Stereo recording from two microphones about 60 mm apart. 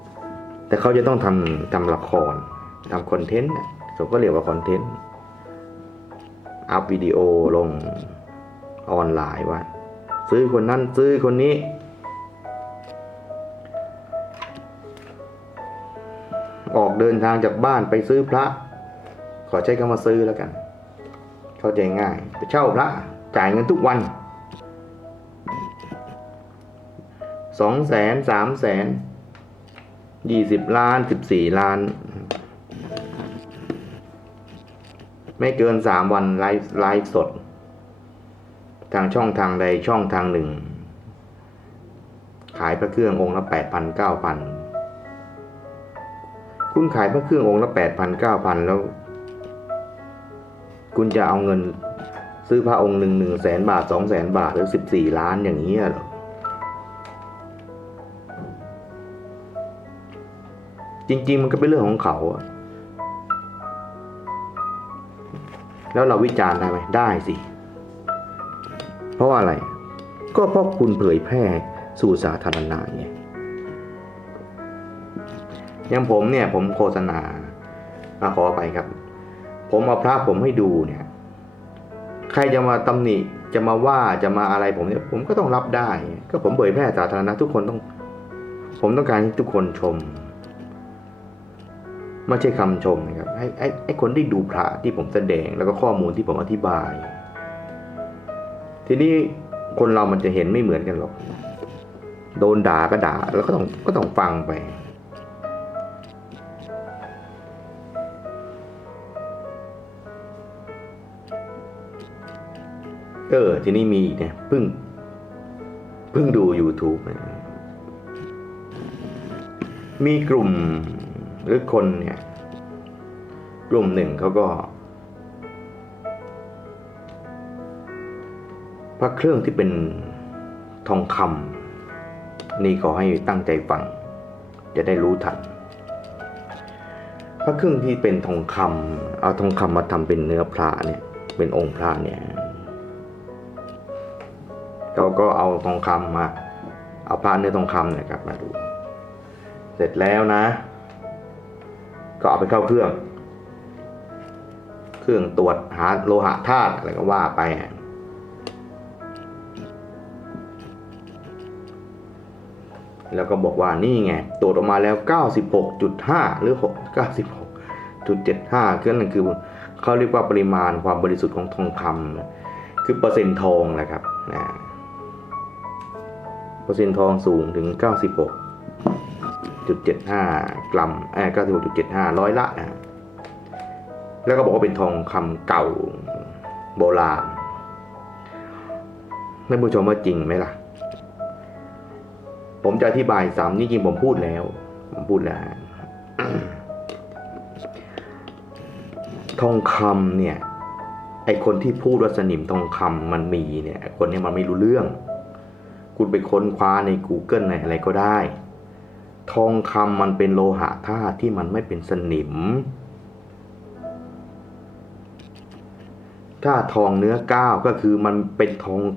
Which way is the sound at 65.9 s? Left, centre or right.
Centre.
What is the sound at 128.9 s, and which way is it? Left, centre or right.
Speech, centre.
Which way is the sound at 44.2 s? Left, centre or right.
Centre.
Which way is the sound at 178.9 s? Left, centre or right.
Centre.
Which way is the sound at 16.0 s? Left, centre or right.
Centre.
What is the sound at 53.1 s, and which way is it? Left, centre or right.
Speech, centre.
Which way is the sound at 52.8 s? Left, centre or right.
Centre.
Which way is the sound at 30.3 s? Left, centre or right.
Centre.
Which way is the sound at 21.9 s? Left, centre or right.
Centre.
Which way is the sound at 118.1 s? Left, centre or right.
Centre.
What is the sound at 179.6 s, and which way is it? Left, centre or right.
Speech, centre.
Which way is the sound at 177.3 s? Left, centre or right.
Centre.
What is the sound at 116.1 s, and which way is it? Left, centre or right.
Speech, centre.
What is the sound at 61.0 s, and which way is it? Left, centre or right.
Speech, centre.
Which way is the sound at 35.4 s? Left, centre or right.
Centre.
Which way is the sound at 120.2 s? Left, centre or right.
Centre.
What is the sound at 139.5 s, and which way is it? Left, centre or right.
Speech, right.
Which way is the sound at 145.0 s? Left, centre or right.
Centre.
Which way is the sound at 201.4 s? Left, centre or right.
Centre.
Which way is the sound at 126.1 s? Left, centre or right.
Left.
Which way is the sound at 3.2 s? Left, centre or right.
Centre.